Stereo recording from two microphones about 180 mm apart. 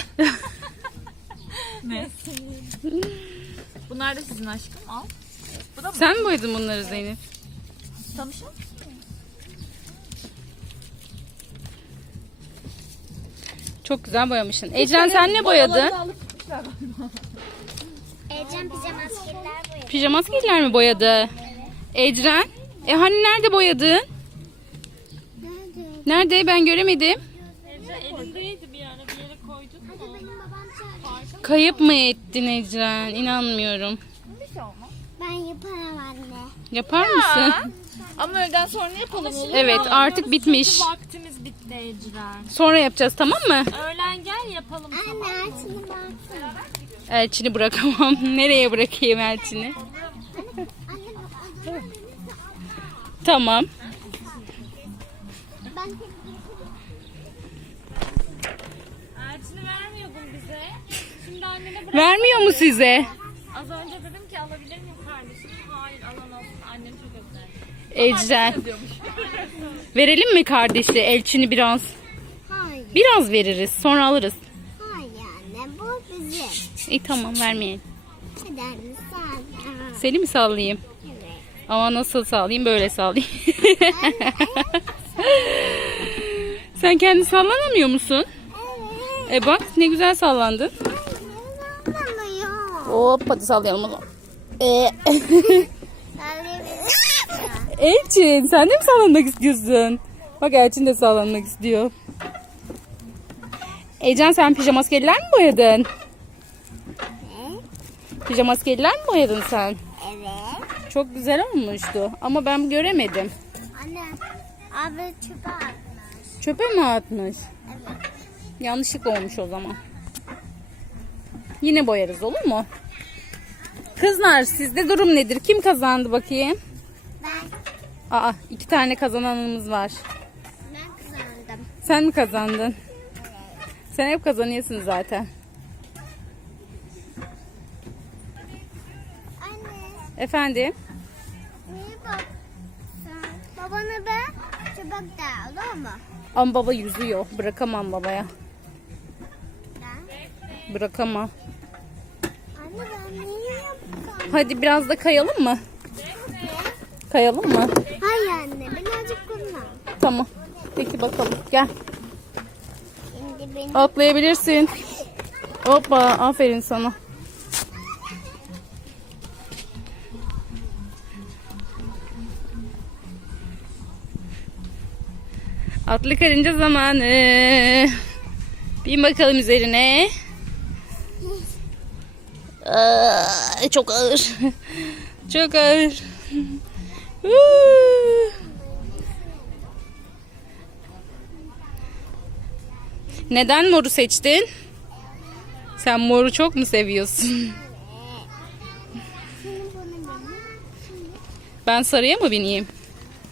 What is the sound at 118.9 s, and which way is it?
A woman's voice, 5° left (ahead or behind).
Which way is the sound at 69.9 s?
5° left (ahead or behind).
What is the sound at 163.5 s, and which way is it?
Speech, 5° right (ahead or behind).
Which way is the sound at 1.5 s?
10° left (ahead or behind).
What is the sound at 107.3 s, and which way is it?
Music, 10° right (ahead or behind).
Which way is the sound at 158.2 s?
Centre (ahead or behind).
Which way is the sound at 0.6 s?
10° left (ahead or behind).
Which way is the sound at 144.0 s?
Centre (ahead or behind).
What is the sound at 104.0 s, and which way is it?
A woman's voice, centre (ahead or behind).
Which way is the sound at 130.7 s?
50° left (ahead or behind).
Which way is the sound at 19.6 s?
Centre (ahead or behind).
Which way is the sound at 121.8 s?
15° left (ahead or behind).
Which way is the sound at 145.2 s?
15° left (ahead or behind).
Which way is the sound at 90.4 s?
Centre (ahead or behind).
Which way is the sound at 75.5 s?
15° left (ahead or behind).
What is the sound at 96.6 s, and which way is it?
Music, 15° left (ahead or behind).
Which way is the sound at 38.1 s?
45° left (ahead or behind).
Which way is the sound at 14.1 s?
5° left (ahead or behind).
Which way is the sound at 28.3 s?
40° right (ahead or behind).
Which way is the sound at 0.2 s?
Centre (ahead or behind).